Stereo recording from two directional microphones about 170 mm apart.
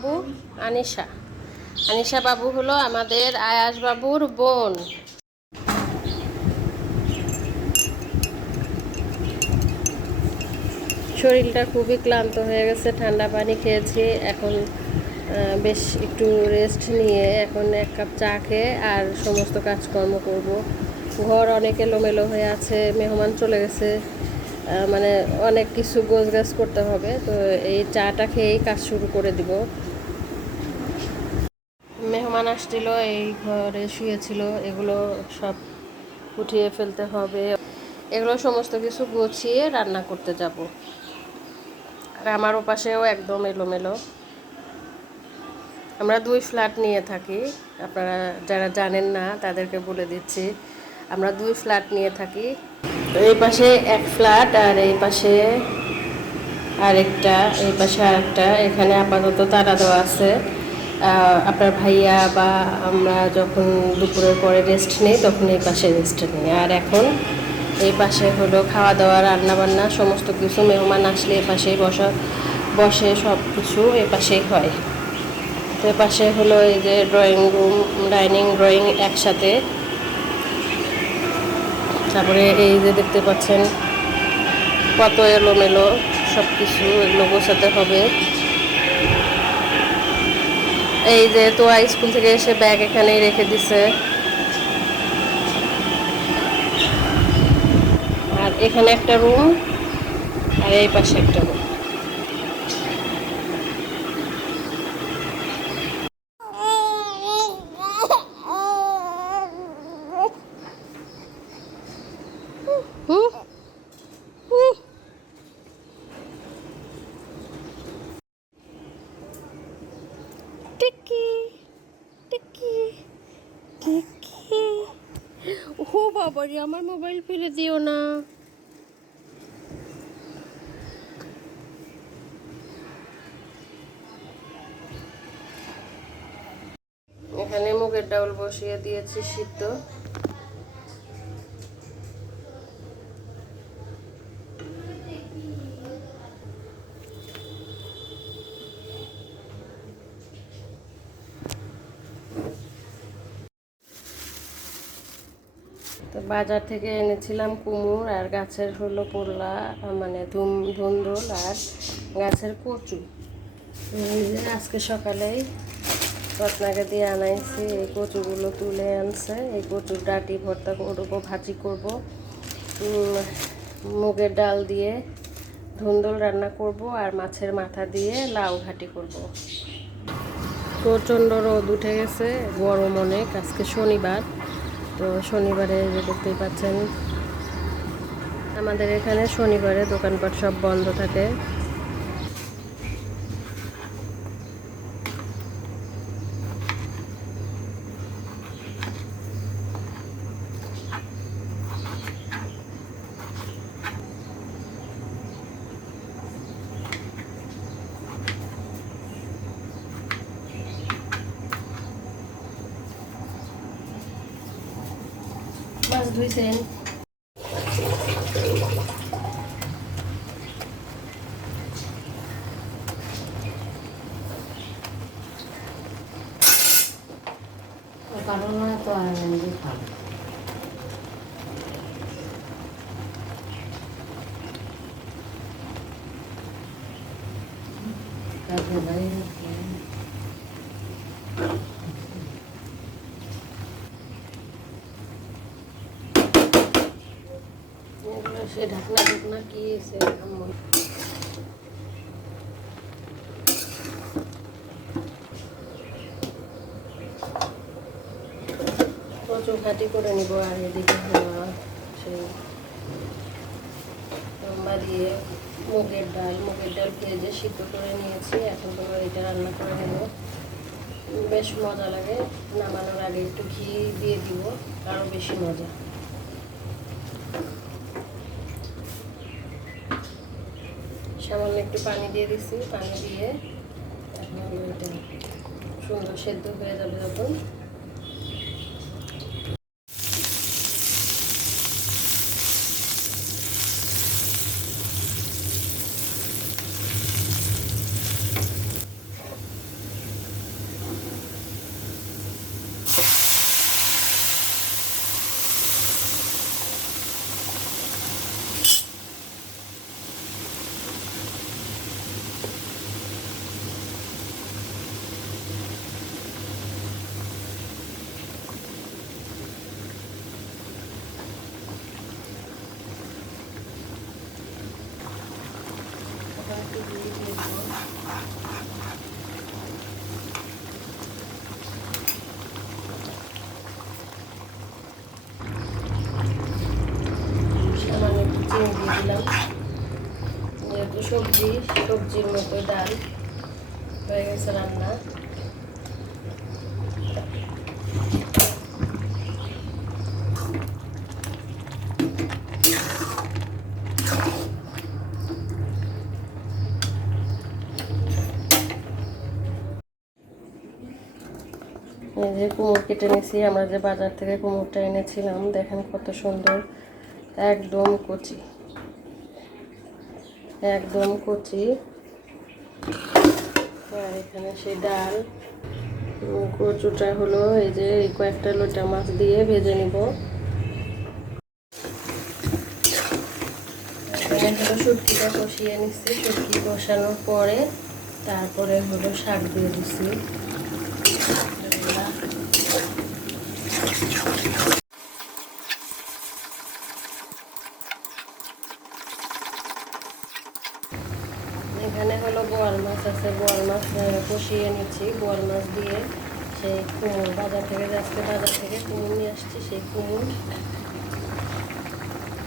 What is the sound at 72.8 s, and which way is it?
Speech, 5° left (ahead or behind).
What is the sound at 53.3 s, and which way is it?
A woman's voice, centre (ahead or behind).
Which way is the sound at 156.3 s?
5° left (ahead or behind).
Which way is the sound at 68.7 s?
Centre (ahead or behind).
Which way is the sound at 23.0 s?
10° right (ahead or behind).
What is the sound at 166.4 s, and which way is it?
Speech, 10° right (ahead or behind).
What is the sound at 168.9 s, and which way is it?
Speech, 15° right (ahead or behind).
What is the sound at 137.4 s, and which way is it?
Vehicle, 10° left (ahead or behind).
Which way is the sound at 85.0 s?
Centre (ahead or behind).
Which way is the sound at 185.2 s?
Centre (ahead or behind).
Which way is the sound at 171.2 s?
5° right (ahead or behind).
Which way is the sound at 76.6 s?
Centre (ahead or behind).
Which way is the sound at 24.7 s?
10° right (ahead or behind).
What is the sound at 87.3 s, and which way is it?
Speech, centre (ahead or behind).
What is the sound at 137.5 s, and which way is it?
Speech, 10° left (ahead or behind).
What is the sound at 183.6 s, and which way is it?
Speech, centre (ahead or behind).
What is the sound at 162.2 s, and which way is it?
Speech, centre (ahead or behind).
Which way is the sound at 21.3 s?
15° right (ahead or behind).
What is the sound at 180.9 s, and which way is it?
Speech, centre (ahead or behind).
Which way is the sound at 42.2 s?
5° left (ahead or behind).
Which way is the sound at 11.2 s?
10° right (ahead or behind).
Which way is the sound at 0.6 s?
5° left (ahead or behind).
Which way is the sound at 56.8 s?
5° left (ahead or behind).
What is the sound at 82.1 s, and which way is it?
Speech, centre (ahead or behind).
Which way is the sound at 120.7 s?
40° right (ahead or behind).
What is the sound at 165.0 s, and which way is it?
Speech, 15° right (ahead or behind).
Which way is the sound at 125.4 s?
25° right (ahead or behind).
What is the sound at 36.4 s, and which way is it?
Speech, 10° right (ahead or behind).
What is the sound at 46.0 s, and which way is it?
A woman's voice, 5° left (ahead or behind).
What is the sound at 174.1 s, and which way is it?
Speech, 15° right (ahead or behind).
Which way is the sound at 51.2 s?
5° left (ahead or behind).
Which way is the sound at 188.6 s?
5° right (ahead or behind).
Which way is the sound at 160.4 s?
5° right (ahead or behind).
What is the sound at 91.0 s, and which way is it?
Speech, centre (ahead or behind).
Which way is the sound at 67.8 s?
Centre (ahead or behind).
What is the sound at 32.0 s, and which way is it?
Speech, centre (ahead or behind).